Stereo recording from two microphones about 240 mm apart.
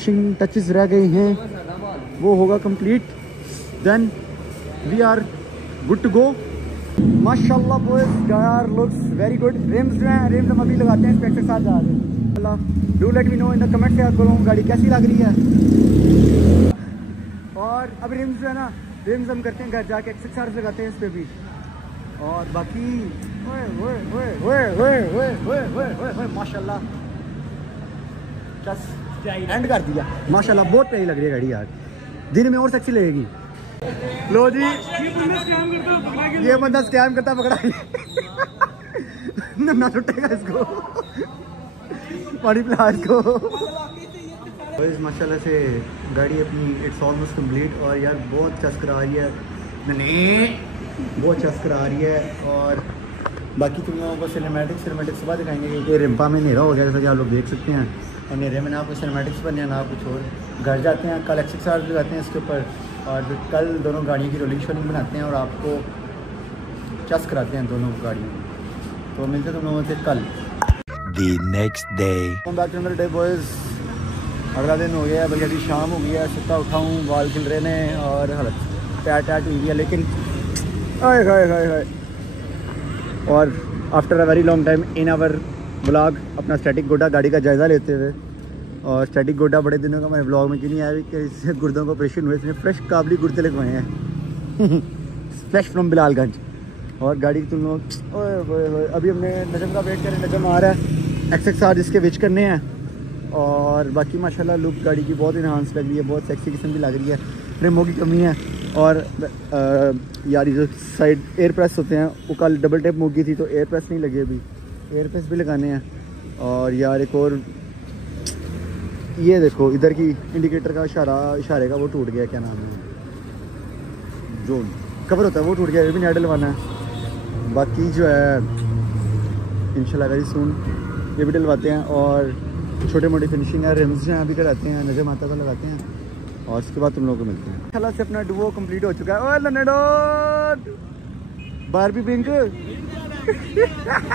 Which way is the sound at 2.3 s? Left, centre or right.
Centre.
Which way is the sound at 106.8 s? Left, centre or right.
Right.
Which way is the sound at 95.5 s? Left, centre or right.
Centre.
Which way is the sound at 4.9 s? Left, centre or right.
Right.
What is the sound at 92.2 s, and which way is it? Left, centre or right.
Speech, right.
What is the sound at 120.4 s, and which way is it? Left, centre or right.
Speech, right.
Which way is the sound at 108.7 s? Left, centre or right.
Centre.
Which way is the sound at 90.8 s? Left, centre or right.
Right.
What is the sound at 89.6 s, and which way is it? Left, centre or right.
A man's voice, right.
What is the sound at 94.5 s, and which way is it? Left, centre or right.
Vehicle, right.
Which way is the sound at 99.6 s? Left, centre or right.
Centre.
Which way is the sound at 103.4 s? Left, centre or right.
Right.